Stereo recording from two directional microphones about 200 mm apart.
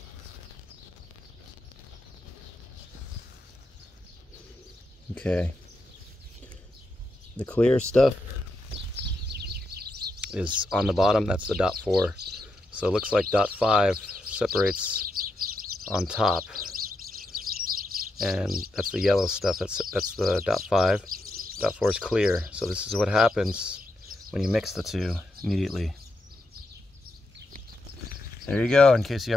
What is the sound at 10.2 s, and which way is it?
Speech, 5° right (ahead or behind).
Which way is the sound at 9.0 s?
55° right (ahead or behind).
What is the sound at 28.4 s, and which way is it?
Speech, 5° left (ahead or behind).